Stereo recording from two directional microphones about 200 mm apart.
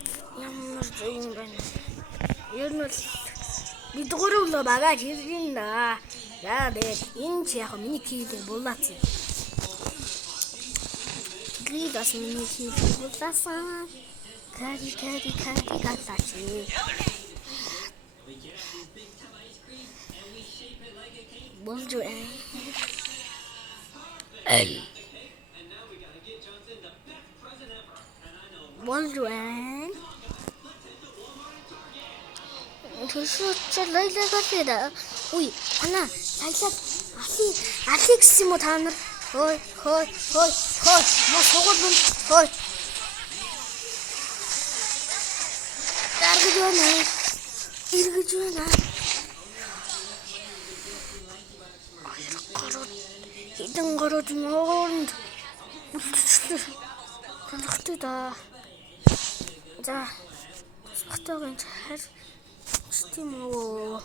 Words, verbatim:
Ямар ч юм байна. Ер нь би дөрөвлөө багаж хийргэн да. Яа тэгээд энэ ч яг миний хийлэг булаацсан. Гридас миний хийлэг булаасан. Кари кари кари галачи. Bonjour. Hey. Bonjour. Төсөө ч лайлага гэдэг. Уй, ана, лайлаг. Али, али гэсэн юм уу та нар? Хой, хой, хой, хой. Мос хогол хой. Даргаж байна. Иргэж байна. Хитэн город моонд танахтай да. За. Батагийн хар тийм үү.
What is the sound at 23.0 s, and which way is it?
Music, 50° right (ahead or behind).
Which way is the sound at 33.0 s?
10° left (ahead or behind).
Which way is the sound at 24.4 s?
5° left (ahead or behind).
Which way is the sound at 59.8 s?
10° left (ahead or behind).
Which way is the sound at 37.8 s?
Centre (ahead or behind).